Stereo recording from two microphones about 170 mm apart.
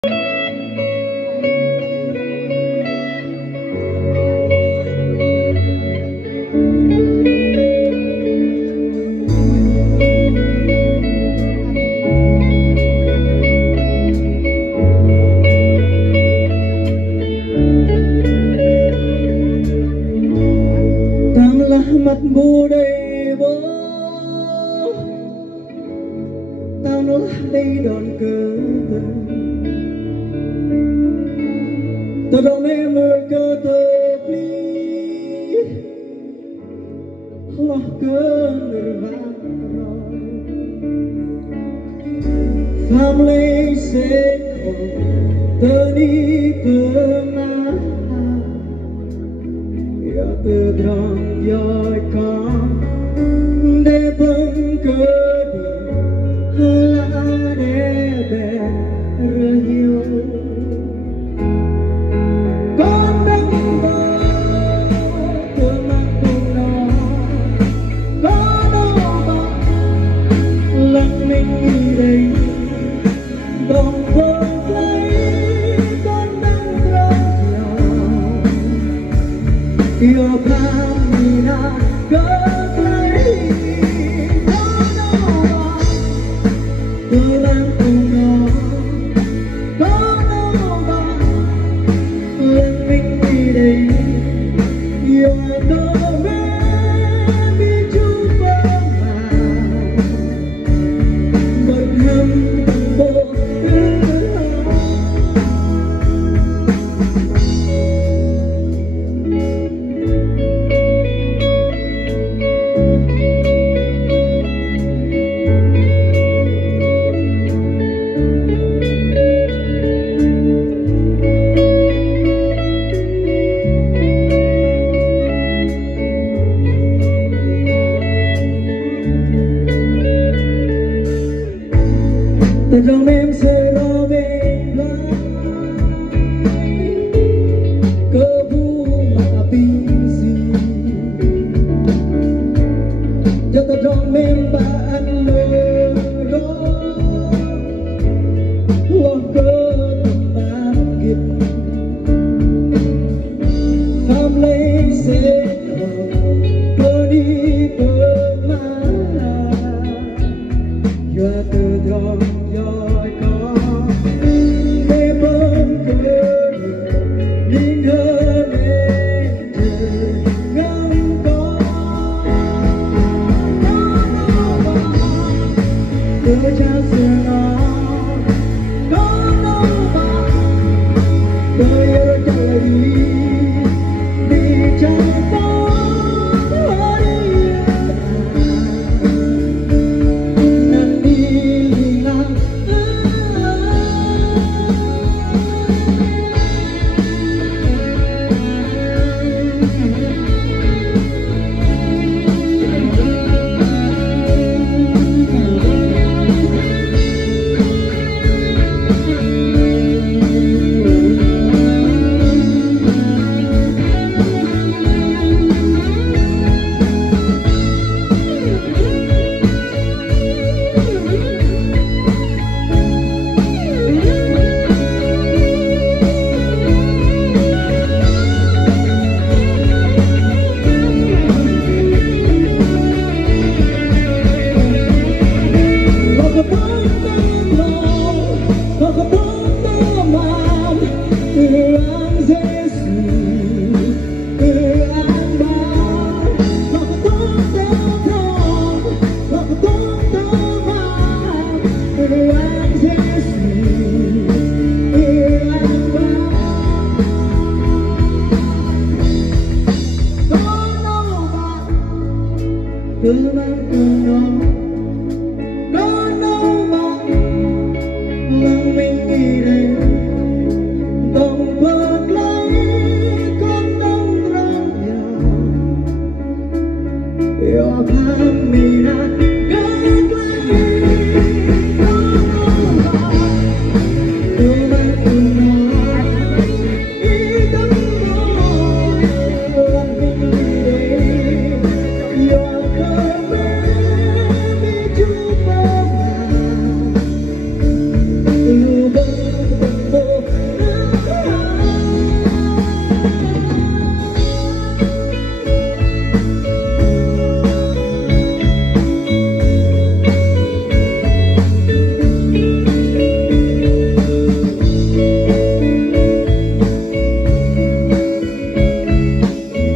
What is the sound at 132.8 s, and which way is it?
Music, 50° right (ahead or behind).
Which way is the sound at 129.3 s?
50° right (ahead or behind).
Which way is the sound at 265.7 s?
50° right (ahead or behind).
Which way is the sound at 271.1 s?
50° right (ahead or behind).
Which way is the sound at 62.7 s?
50° right (ahead or behind).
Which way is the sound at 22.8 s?
50° right (ahead or behind).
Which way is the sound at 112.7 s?
50° right (ahead or behind).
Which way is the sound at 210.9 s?
55° right (ahead or behind).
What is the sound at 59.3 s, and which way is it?
Music, 45° right (ahead or behind).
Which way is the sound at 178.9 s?
50° right (ahead or behind).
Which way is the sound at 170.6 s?
50° right (ahead or behind).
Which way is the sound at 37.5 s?
50° right (ahead or behind).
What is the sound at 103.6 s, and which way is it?
Music, 50° right (ahead or behind).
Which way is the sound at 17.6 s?
50° right (ahead or behind).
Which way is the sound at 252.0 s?
50° right (ahead or behind).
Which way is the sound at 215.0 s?
55° right (ahead or behind).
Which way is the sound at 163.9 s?
50° right (ahead or behind).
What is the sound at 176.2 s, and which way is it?
Music, 50° right (ahead or behind).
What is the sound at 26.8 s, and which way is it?
Music, 50° right (ahead or behind).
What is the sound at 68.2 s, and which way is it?
Music, 50° right (ahead or behind).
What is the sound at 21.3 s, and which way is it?
Music, 50° right (ahead or behind).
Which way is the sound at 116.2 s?
50° right (ahead or behind).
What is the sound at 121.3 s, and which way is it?
Music, 55° right (ahead or behind).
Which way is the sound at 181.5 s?
50° right (ahead or behind).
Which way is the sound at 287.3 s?
45° right (ahead or behind).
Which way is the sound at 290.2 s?
50° right (ahead or behind).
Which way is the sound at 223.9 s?
55° right (ahead or behind).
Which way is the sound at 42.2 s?
50° right (ahead or behind).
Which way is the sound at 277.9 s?
50° right (ahead or behind).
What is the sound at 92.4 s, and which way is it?
Music, 50° right (ahead or behind).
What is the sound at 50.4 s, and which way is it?
Music, 50° right (ahead or behind).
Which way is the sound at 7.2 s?
50° right (ahead or behind).